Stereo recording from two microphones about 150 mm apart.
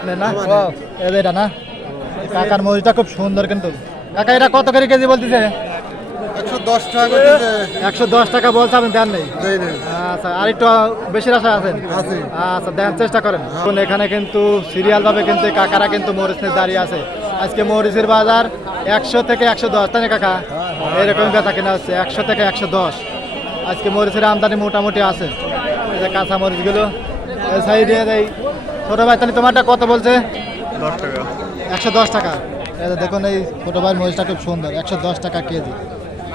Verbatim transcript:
না এটা না কাকার মরিচটা খুব সুন্দর কিন্তু কাকা এটা কত করে কেজি বলতেছে একশো দশ টাকা বলতেছে একশো দশ টাকা বলছে আপনি দেন নেই আচ্ছা আর একটু বেশি আশা আছেন আচ্ছা দেন চেষ্টা করেন এখানে কিন্তু সিরিয়াল ভাবে কিন্তু কাকারা কিন্তু মরিচ নিয়ে দাঁড়িয়ে আছে আজকে মরিচের বাজার একশো থেকে একশো দশ তাই না কাকা এরকম বেচা কিনা হচ্ছে একশো থেকে একশো দশ আজকে মরিচের আমদানি মোটামুটি আছে এই যে কাঁচা মরিচগুলো এই সাইডে এই ছোট ভাই তাহলে তোমারটা কত বলছে দশ টাকা একশো দশ টাকা এই দেখুন এই ছোট ভাই মরিচটা খুব সুন্দর একশো দশ টাকা কেজি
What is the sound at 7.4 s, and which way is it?
Speech, 20° right (ahead or behind).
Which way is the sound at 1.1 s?
Centre (ahead or behind).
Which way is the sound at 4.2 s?
Centre (ahead or behind).